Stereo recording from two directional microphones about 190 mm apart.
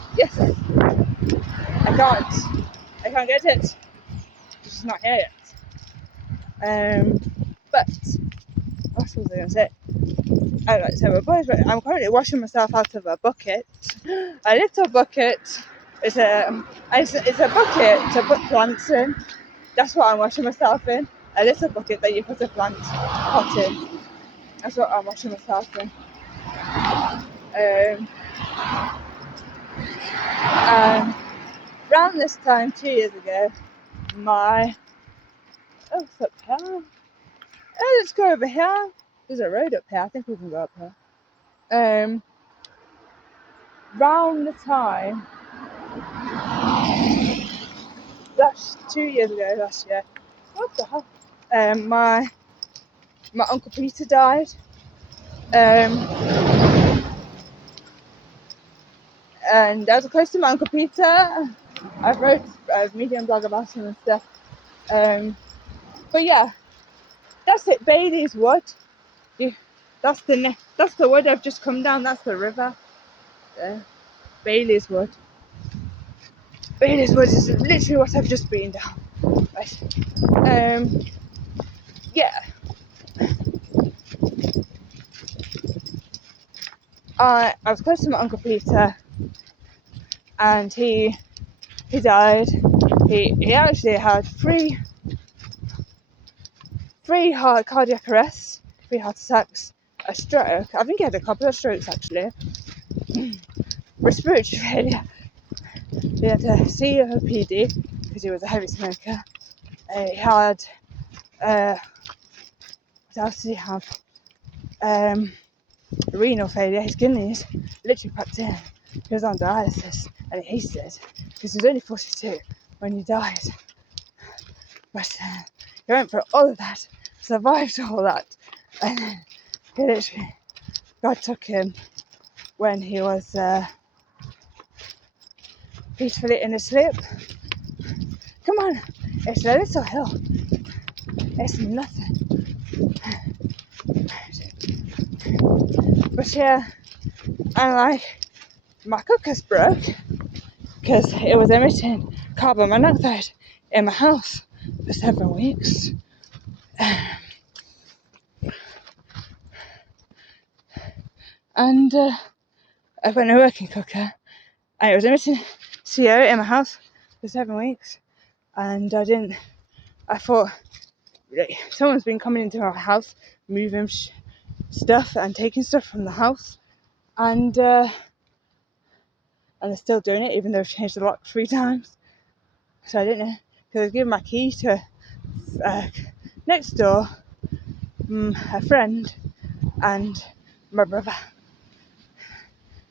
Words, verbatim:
Yes. I can't. I can't get it. It's just not here yet. Um, but what was I going to say? I don't know, so my boys, I'm currently washing myself out of a bucket. A little bucket. It's a, it's a, it's a bucket to put plants in. That's what I'm washing myself in. A little bucket that you put a plant pot in. That's what I'm washing myself in. Um, and around this time, two years ago, my... Oh, what's up here? Oh, let's go over here. There's a road up here. I think we can go up here. Um, round the time... Last two years ago, last year. What the hell? Um, my my Uncle Peter died. Um, and I was close to my Uncle Peter. I wrote a Medium blog about him and stuff. Um, but yeah, that's it. Bailey's Wood. You, that's the ne- that's the wood I've just come down. That's the river. Uh, Bailey's Wood. Bailey's Wood is literally what I've just been down. Right. Um. Yeah. I I was close to my Uncle Peter, and he he died. He he actually had three three heart cardiac arrests, three heart attacks, a stroke. I think he had a couple of strokes actually. Respiratory failure. He had a C O P D because he was a heavy smoker. Uh, he had uh, what else did he have? Um, renal failure. His kidneys literally packed in. He was on dialysis and he hated it because he was only forty-two when he died. But uh, he went for all of that, survived all that, and then he literally, God took him when he was uh, peacefully in his sleep. Come on, it's a little hill. It's nothing. But yeah, and like, my cooker's broke because it was emitting carbon monoxide in my house for several weeks. Um, and uh, I've got no working cooker, and it was emitting C O in my house for seven weeks, and I didn't. I thought like, someone's been coming into our house, moving sh- stuff and taking stuff from the house, and uh, and they're still doing it, even though I've changed the lock three times. So I didn't know, because I was giving my key to uh, next door, um, a friend, and my brother.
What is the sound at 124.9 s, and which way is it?
Speech, 15° left (ahead or behind).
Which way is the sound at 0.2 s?
15° left (ahead or behind).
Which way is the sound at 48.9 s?
15° left (ahead or behind).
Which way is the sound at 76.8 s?
10° left (ahead or behind).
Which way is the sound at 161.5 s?
40° left (ahead or behind).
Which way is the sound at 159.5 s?
50° left (ahead or behind).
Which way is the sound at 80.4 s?
15° left (ahead or behind).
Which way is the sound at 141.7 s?
10° left (ahead or behind).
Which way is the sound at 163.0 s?
45° left (ahead or behind).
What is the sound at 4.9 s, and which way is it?
Speech, 15° left (ahead or behind).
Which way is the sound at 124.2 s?
15° left (ahead or behind).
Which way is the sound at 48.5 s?
35° left (ahead or behind).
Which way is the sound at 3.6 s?
35° left (ahead or behind).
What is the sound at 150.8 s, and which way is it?
Speech, 30° left (ahead or behind).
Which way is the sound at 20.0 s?
15° left (ahead or behind).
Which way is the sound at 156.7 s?
45° left (ahead or behind).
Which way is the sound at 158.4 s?
45° left (ahead or behind).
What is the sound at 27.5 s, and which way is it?
Speech, 10° left (ahead or behind).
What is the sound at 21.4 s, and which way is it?
Speech, 15° left (ahead or behind).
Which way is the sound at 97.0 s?
15° left (ahead or behind).